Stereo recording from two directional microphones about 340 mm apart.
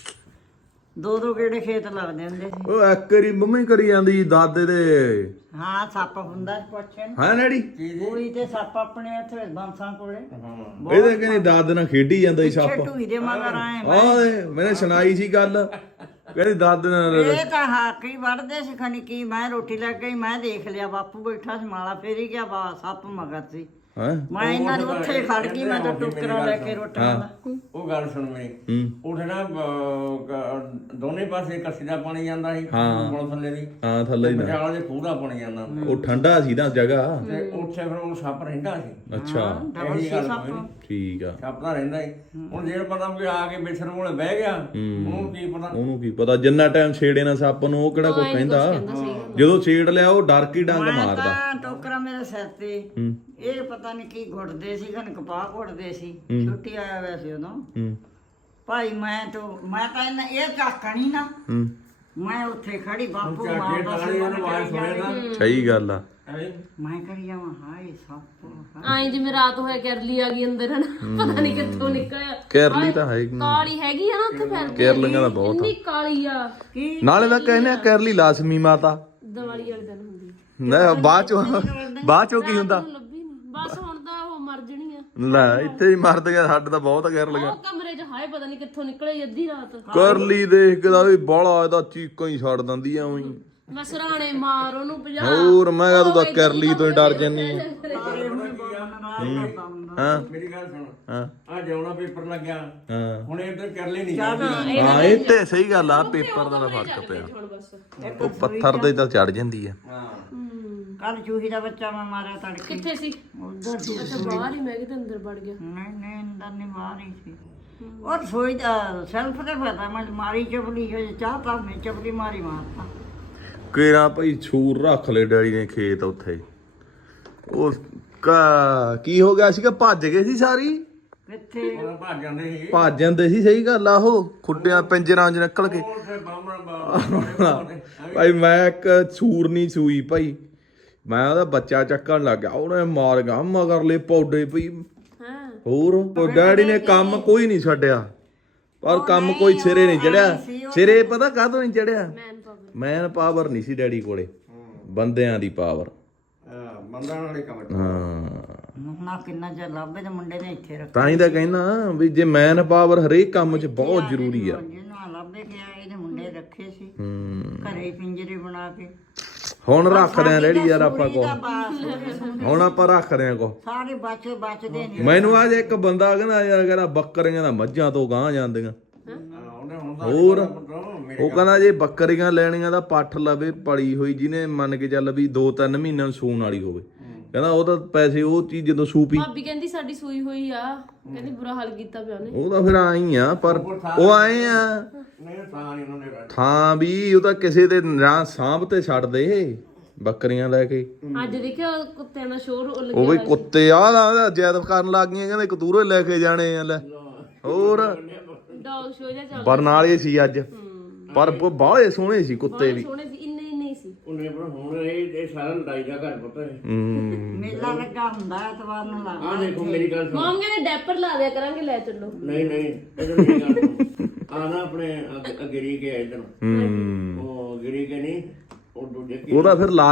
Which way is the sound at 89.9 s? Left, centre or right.
Centre.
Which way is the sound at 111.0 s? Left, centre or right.
Centre.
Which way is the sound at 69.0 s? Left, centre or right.
Centre.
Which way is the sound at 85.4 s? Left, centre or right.
Centre.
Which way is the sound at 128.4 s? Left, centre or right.
Centre.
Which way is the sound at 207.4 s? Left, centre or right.
Centre.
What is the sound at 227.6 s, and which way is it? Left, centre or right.
Mantra, centre.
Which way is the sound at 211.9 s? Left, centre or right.
Centre.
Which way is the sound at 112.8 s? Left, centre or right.
Centre.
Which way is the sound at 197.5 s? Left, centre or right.
Centre.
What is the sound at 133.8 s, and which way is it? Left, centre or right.
A man's voice, centre.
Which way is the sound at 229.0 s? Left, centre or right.
Centre.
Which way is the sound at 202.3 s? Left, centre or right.
Centre.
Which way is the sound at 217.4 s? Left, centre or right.
Centre.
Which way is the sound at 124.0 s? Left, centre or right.
Centre.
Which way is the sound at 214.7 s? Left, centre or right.
Centre.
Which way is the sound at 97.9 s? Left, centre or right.
Centre.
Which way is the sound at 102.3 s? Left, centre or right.
Centre.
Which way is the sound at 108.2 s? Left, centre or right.
Centre.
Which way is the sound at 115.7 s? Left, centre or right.
Centre.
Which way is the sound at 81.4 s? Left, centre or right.
Centre.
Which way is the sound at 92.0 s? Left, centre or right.
Centre.